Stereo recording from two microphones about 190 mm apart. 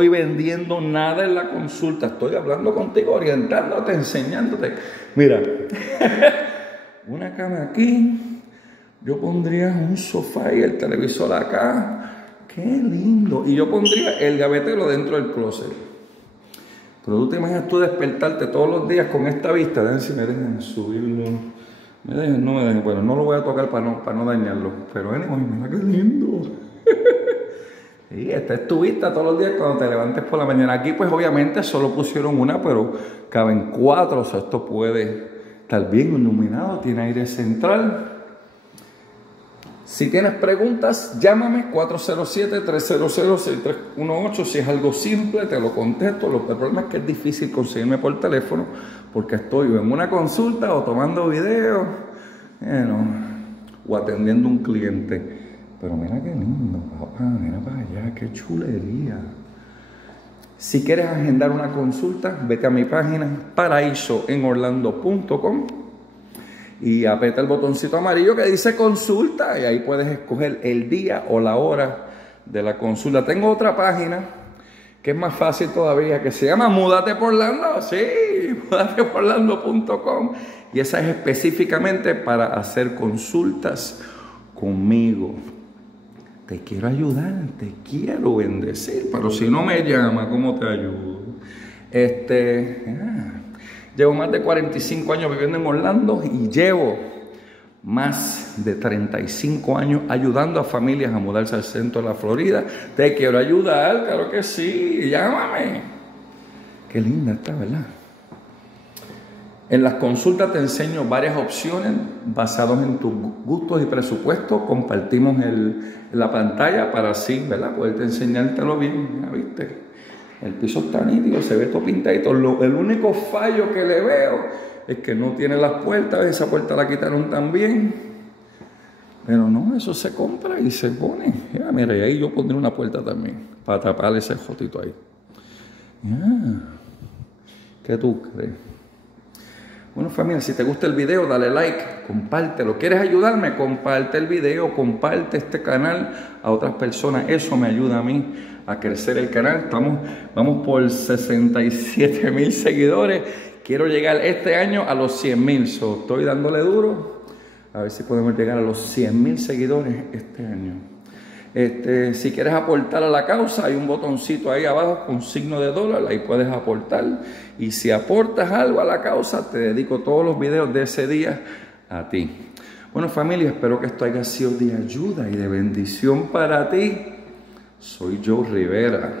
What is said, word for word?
estoy vendiendo nada en la consulta, estoy hablando contigo, orientándote, enseñándote. Mira, una cama aquí, yo pondría un sofá y el televisor acá, qué lindo, y yo pondría el gavetero dentro del closet. Pero tú te imaginas tú despertarte todos los días con esta vista. Déjenme si me dejan subirlo, me dejan, no me dejan, bueno, no lo voy a tocar para no, para no dañarlo, pero anyway, mira qué lindo. Y esta es tu vista todos los días cuando te levantes por la mañana. Aquí pues obviamente solo pusieron una, pero caben cuatro, o sea, esto puede estar bien iluminado, tiene aire central. Si tienes preguntas, llámame cuatro cero siete, tres cero cero, seis tres uno ocho. Si es algo simple, te lo contesto. Lo, el problema es que es difícil conseguirme por teléfono porque estoy en una consulta o tomando videos eh, no, o atendiendo a un cliente. Pero mira qué lindo, papá, mira para allá, qué chulería. Si quieres agendar una consulta, vete a mi página paraíso en orlando punto com y aprieta el botoncito amarillo que dice consulta y ahí puedes escoger el día o la hora de la consulta. Tengo otra página que es más fácil todavía, que se llama Múdate por Orlando, sí, múdate por orlando punto com, y esa es específicamente para hacer consultas conmigo. Te quiero ayudar, te quiero bendecir, pero si no me llama, ¿cómo te ayudo? Este, ah, llevo más de cuarenta y cinco años viviendo en Orlando y llevo más de treinta y cinco años ayudando a familias a mudarse al centro de la Florida. Te quiero ayudar, claro que sí, llámame. Qué linda está, ¿verdad? En las consultas te enseño varias opciones basadas en tus gustos y presupuestos. Compartimos el, la pantalla para así, ¿verdad? Poderte enseñártelo bien, ¿viste? El piso está nítido, se ve todo pintadito. Lo, el único fallo que le veo es que no tiene las puertas. Esa puerta la quitaron también. Pero no, eso se compra y se pone. Ya, mira, y ahí yo pondré una puerta también para tapar ese jotito ahí. Ya. ¿Qué tú crees? Bueno, familia, si te gusta el video, dale like, compártelo. ¿Quieres ayudarme? Comparte el video, comparte este canal a otras personas. Eso me ayuda a mí a crecer el canal. Estamos, vamos por sesenta y siete mil seguidores. Quiero llegar este año a los cien mil. So, estoy dándole duro. A ver si podemos llegar a los cien mil seguidores este año. Este, si quieres aportar a la causa, hay un botoncito ahí abajo con signo de dólar, ahí puedes aportar. Y si aportas algo a la causa, te dedico todos los videos de ese día a ti. Bueno, familia, espero que esto haya sido de ayuda y de bendición para ti. Soy Joe Rivera.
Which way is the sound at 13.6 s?
5° left (ahead or behind).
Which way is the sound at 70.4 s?
5° left (ahead or behind).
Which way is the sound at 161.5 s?
5° left (ahead or behind).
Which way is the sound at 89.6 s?
Centre (ahead or behind).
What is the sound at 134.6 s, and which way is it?
Speech, 30° left (ahead or behind).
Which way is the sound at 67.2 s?
10° left (ahead or behind).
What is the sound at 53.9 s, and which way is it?
A man's voice, 5° left (ahead or behind).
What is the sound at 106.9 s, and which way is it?
A man's voice, 10° left (ahead or behind).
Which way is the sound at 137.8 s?
30° left (ahead or behind).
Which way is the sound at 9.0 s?
15° left (ahead or behind).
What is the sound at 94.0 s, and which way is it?
A man's voice, 5° left (ahead or behind).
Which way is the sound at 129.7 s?
35° left (ahead or behind).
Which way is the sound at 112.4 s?
15° left (ahead or behind).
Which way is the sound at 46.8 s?
30° left (ahead or behind).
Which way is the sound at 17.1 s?
15° left (ahead or behind).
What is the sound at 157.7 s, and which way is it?
Speech, 15° left (ahead or behind).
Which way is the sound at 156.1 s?
15° left (ahead or behind).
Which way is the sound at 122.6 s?
10° left (ahead or behind).